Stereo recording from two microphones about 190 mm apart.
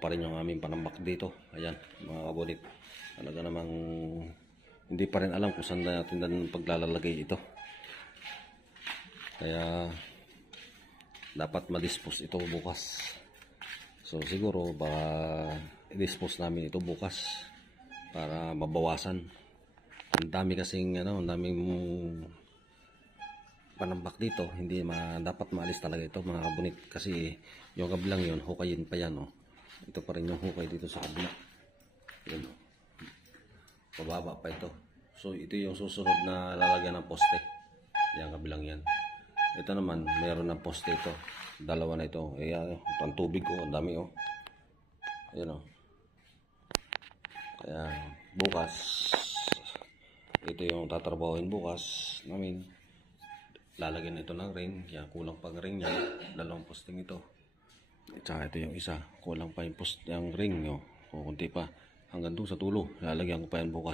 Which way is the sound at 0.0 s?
5° left (ahead or behind).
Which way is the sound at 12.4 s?
30° left (ahead or behind).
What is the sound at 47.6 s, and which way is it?
Speech, 10° left (ahead or behind).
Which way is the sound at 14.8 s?
15° left (ahead or behind).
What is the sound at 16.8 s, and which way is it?
Speech, centre (ahead or behind).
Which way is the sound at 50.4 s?
5° left (ahead or behind).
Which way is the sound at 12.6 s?
15° left (ahead or behind).